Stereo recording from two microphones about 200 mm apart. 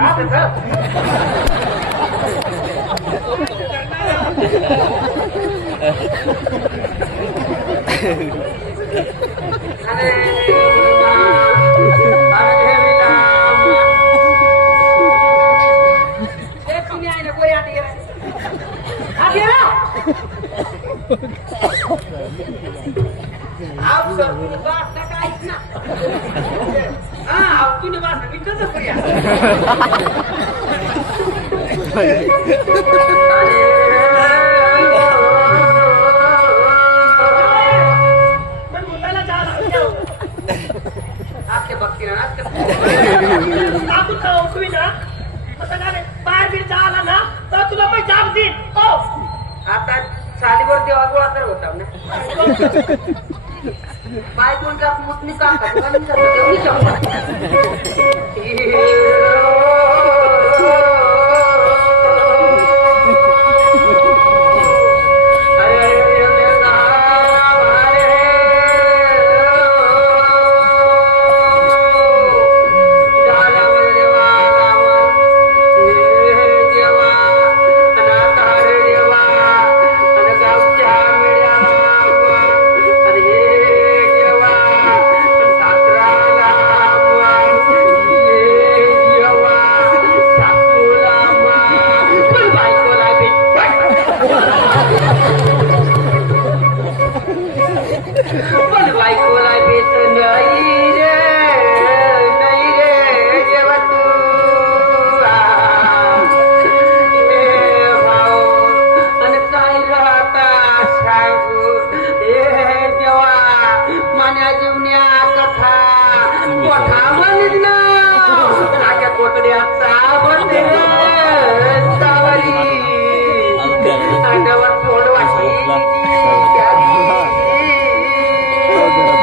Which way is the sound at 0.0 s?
50° right (ahead or behind).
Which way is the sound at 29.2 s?
10° left (ahead or behind).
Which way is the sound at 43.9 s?
50° right (ahead or behind).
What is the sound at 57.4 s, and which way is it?
Music, 15° right (ahead or behind).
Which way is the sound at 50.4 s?
50° right (ahead or behind).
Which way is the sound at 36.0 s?
55° right (ahead or behind).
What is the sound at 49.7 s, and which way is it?
Music, 50° right (ahead or behind).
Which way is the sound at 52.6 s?
60° left (ahead or behind).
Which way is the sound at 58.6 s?
55° right (ahead or behind).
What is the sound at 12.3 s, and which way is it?
Music, 60° right (ahead or behind).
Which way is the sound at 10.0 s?
50° right (ahead or behind).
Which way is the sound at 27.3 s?
50° right (ahead or behind).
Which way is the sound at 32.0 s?
50° left (ahead or behind).